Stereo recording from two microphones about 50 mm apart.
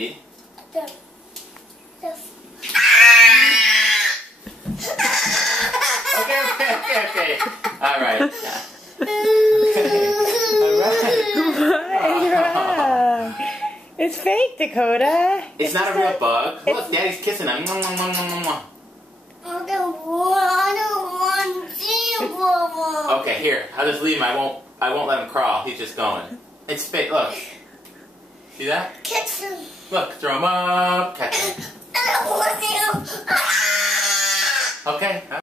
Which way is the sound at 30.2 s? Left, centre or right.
Right.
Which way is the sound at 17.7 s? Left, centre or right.
Right.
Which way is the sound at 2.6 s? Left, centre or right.
Centre.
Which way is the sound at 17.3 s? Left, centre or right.
Right.